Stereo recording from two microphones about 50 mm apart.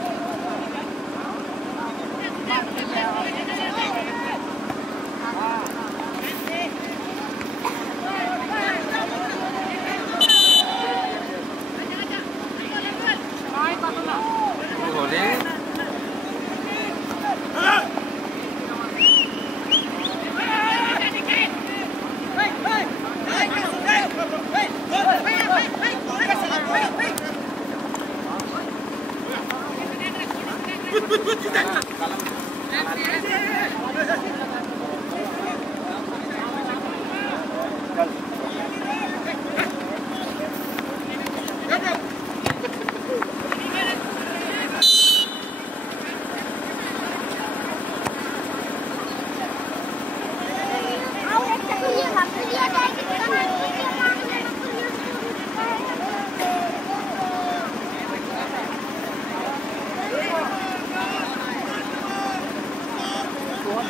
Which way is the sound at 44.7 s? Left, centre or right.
Centre.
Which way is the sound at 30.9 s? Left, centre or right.
Centre.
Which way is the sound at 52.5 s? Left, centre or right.
Centre.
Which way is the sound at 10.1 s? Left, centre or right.
Centre.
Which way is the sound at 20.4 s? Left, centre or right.
Left.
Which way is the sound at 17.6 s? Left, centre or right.
Centre.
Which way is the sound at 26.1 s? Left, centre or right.
Centre.